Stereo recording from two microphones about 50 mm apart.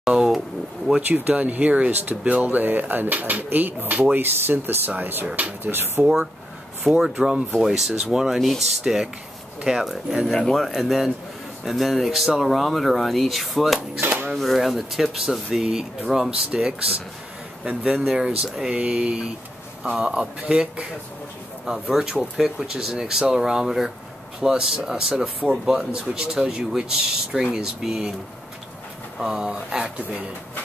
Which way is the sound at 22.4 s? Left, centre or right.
Centre.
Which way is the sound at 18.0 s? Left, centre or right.
Centre.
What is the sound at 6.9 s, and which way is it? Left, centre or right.
Speech, centre.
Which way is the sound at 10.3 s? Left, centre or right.
Centre.